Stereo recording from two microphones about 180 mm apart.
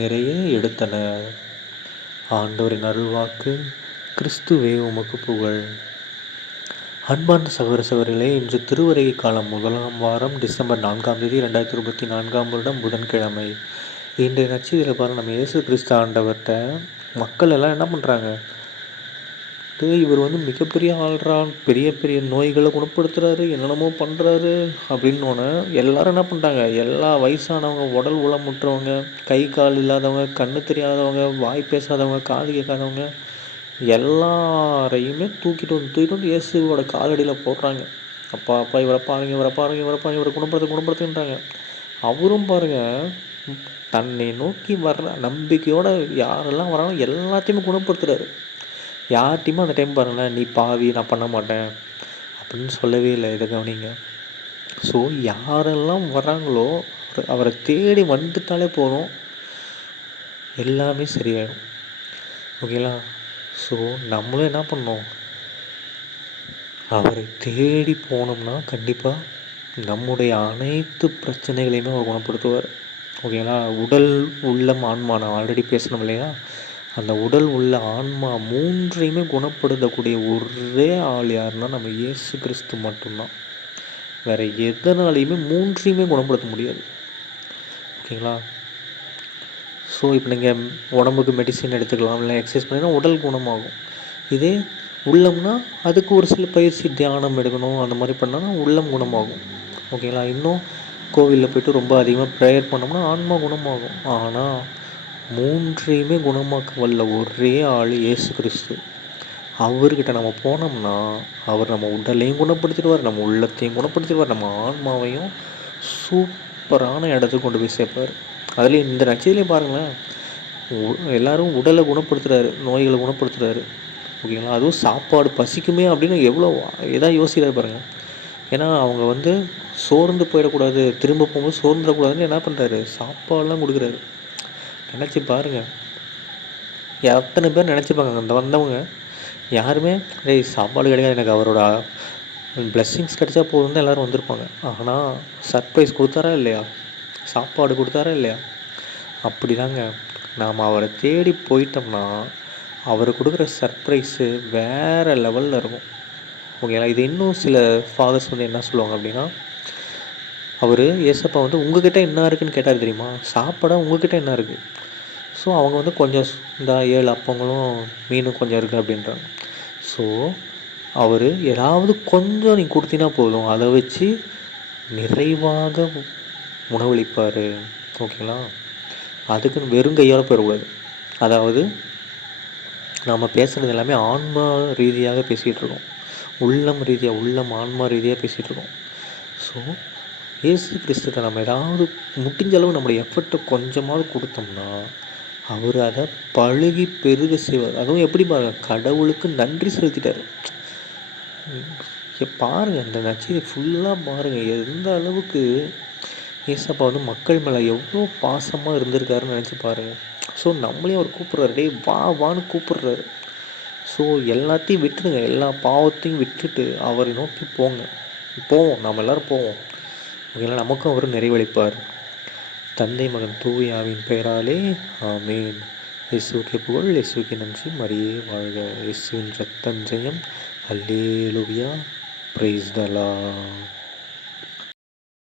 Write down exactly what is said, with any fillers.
நிறைய எடுத்தனர். ஆண்டவரின் அருள்வாக்கு. கிறிஸ்துவே உமக்கு புகழ். அன்பார்ந்த சகோதர சகோதரிகளே, இன்று திருவருகை காலம் முதலாம் வாரம் டிசம்பர் நான்காம் தேதி இரண்டாயிரத்தி இருபத்தி நான்காம் வருடம் புதன்கிழமை. இன்றைய நற்செய்தியில் பாருங்கள், நம்ம இயேசு கிறிஸ்து ஆண்டவர்கிட்ட மக்கள் எல்லாம் என்ன பண்ணுறாங்க, இவர் வந்து மிகப்பெரிய ஆள்றான், பெரிய பெரிய நோய்களை குணப்படுத்துகிறாரு, என்னென்னமோ பண்ணுறாரு அப்படின்னோடனே எல்லாரும் என்ன பண்ணுறாங்க, எல்லா வயசானவங்க, உடல் உளமுற்றவங்க, கை கால் இல்லாதவங்க, கண்ணு தெரியாதவங்க, வாய் பேசாதவங்க, காது கேட்காதவங்க எல்லாரையுமே தூக்கிட்டு வந்து தூக்கிட்டு வந்து இயேசுவோட காலடியில் போடுறாங்க. அப்பா அப்பா இவரை பாருங்க, இவரை பாருங்க, இவரை பாருங்க, இவரை குணப்படுத்த குணப்படுத்துன்றாங்க. அவரும் பாருங்கள், தன்னை நோக்கி வர்ற நம்பிக்கையோட யாரெல்லாம் வரானோ எல்லாத்தையுமே குணப்படுத்துகிறாரு. யார்ட்டையுமே அந்த டைம் பாருங்களேன், நீ பாவி, நான் பண்ண மாட்டேன் அப்படின்னு சொல்லவே இல்லை. இதை கவனிங்க. ஸோ யாரெல்லாம் வராங்களோ அவரை தேடி வந்துட்டாலே போதும், எல்லாமே சரியாயிடும். ஓகேங்களா? ஸோ நம்மளும் என்ன பண்ணோம், அவரை தேடி போனோம்னா கண்டிப்பாக நம்முடைய அனைத்து பிரச்சனைகளையுமே அவர் குணப்படுத்துவார். ஓகேங்களா? உடல் உள்ளம் ஆன்மா, நான் ஆல்ரெடி பேசணும் இல்லையா, அந்த உடல் உள்ள ஆன்மா மூன்றையுமே குணப்படுத்தக்கூடிய ஒரே ஆள் யாருன்னா நம்ம இயேசு கிறிஸ்து மட்டும்தான். வேறு எதனாலையுமே மூன்றையுமே குணப்படுத்த முடியாது. ஓகேங்களா? ஸோ இப்போ நீங்கள் உடம்புக்கு மெடிசின் எடுத்துக்கலாம், இல்லை எக்ஸசைஸ் பண்ணிங்கன்னா உடல் குணமாகும். இதே உள்ளம்னா அதுக்கு ஒரு சில பயிற்சி, தியானம் எடுக்கணும், அந்த மாதிரி பண்ணால் உள்ளம் குணமாகும். ஓகேங்களா? இன்னும் கோவிலில் போய்ட்டு ரொம்ப அதிகமாக ப்ரேயர் பண்ணோம்னா ஆன்மா குணமாகும். ஆனால் மூன்றையுமே குணமாக்க வல்ல ஒரே ஆள் இயேசு கிறிஸ்து. அவர்கிட்ட நம்ம போனோம்னா அவர் நம்ம உடலையும் குணப்படுத்திடுவார், நம்ம உள்ளத்தையும் குணப்படுத்திடுவார், நம்ம ஆன்மாவையும் சூப்பரான இடத்துக்கு கொண்டு போய் சேர்ப்பார். அதுலேயும் இந்த நச்சையிலையும் பாருங்களேன், எல்லோரும் உடலை குணப்படுத்துகிறாரு, நோய்களை குணப்படுத்துகிறாரு. ஓகேங்களா? அதுவும் சாப்பாடு பசிக்குமே அப்படின்னு எவ்வளோ எதாவது யோசிக்கிறாரு பாருங்கள். ஏன்னா அவங்க வந்து சோர்ந்து போயிடக்கூடாது, திரும்ப போகும்போது சோர்ந்துடக்கூடாதுன்னு என்ன பண்ணுறாரு, சாப்பாடெலாம் கொடுக்குறாரு. நினச்சி பாருங்கள், எத்தனை பேர் நினச்சிப்பாங்க அந்த வந்தவங்க யாருமே டேய் சாப்பாடு கிடைக்காது, எனக்கு அவரோட பிளெஸ்ஸிங்ஸ் கிடைச்சா போதும் தான் எல்லோரும் வந்திருப்பாங்க. ஆனால் சர்ப்ரைஸ் கொடுத்தாரா இல்லையா, சாப்பாடு கொடுத்தாரா இல்லையா? அப்படி தாங்க, நாம் அவரை தேடி போயிட்டோம்னா அவர் கொடுக்குற சர்ப்ரைஸு வேறு லெவலில் இருக்கும். ஓகேங்களா? இது இன்னும் சில ஃபாதர்ஸ் வந்து என்ன சொல்லுவாங்க அப்படின்னா, அவர் ஏசப்பா வந்து உங்ககிட்ட என்ன இருக்குதுன்னு கேட்டார் தெரியுமா, சாப்பாடா உங்ககிட்ட என்ன இருக்குது? ஸோ அவங்க வந்து கொஞ்சம் இந்த ஏழு அப்பங்களும் மீனும் கொஞ்சம் இருக்குது அப்படின்றாங்க. ஸோ அவர் ஏதாவது கொஞ்சம் நீ கொடுத்தீங்கன்னா போதும், அதை வச்சு நிறைவாக உணவளிப்பார். ஓகேங்களா? அதுக்குன்னு வெறும் கையால் போயிடக்கூடாது. அதாவது நம்ம பேசுகிறது எல்லாமே ஆன்மா ரீதியாக பேசிகிட்டு இருக்கோம், உள்ளம் ரீதியாக, உள்ளம் ஆன்மா ரீதியாக பேசிகிட்டு இருக்கோம். ஸோ இயேசு கிறிஸ்துட்ட நம்ம ஏதாவது முடிஞ்ச அளவு நம்மளுடைய எஃபர்ட்டை கொஞ்சமாவது கொடுத்தோம்னா அவர் அதை பழுகி பெருக செய்வார். அதுவும் எப்படி பாருங்கள், கடவுளுக்கு நன்றி செலுத்திட்டார். பாருங்கள், அந்த நச்சையை ஃபுல்லாக பாருங்கள், எந்த அளவுக்கு ஏசப்பா வந்து மக்கள் மேலே எவ்வளோ பாசமாக இருந்திருக்காருன்னு நினச்சி பாருங்கள். ஸோ நம்மளையும் அவர் கூப்பிட்றாரு, டே வா வான்னு கூப்பிட்றாரு. ஸோ எல்லாத்தையும் விட்டுடுங்க, எல்லா பாவத்தையும் விட்டுட்டு அவரை நோக்கி போங்க. போவோம், நம்ம எல்லோரும் போவோம். ஓகேங்களா? நமக்கும் அவர் நிறைவளிப்பார். தந்தை மகன் தூயாவின் பெயராலே ஆமேன். இயேசுவுக்கே புகழ், இயேசுவுக்கே நன்றி, மரியே வாழ்க, இயேசுவின் ரத்தம் ஜெயம், அல்லேலூயா, பிரைஸ் தி லார்ட்.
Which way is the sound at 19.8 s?
35° left (ahead or behind).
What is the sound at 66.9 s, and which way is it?
Speech, 55° left (ahead or behind).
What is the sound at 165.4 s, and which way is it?
Speech, 45° left (ahead or behind).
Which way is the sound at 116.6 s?
45° left (ahead or behind).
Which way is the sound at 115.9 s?
45° left (ahead or behind).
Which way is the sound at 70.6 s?
45° left (ahead or behind).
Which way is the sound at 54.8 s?
45° left (ahead or behind).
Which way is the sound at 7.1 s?
45° left (ahead or behind).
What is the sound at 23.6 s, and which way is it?
Speech, 45° left (ahead or behind).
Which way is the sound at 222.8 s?
45° left (ahead or behind).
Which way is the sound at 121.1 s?
50° left (ahead or behind).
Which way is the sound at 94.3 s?
45° left (ahead or behind).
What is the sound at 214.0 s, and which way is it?
Speech, 45° left (ahead or behind).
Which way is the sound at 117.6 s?
45° left (ahead or behind).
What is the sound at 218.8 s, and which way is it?
Speech, 45° left (ahead or behind).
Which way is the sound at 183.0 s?
50° left (ahead or behind).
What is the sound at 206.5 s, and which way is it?
Speech, 45° left (ahead or behind).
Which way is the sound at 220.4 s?
45° left (ahead or behind).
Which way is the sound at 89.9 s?
45° left (ahead or behind).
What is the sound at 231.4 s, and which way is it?
Speech, 45° left (ahead or behind).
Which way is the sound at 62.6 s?
45° left (ahead or behind).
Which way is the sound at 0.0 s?
35° left (ahead or behind).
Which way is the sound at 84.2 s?
45° left (ahead or behind).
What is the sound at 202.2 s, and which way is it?
Speech, 45° left (ahead or behind).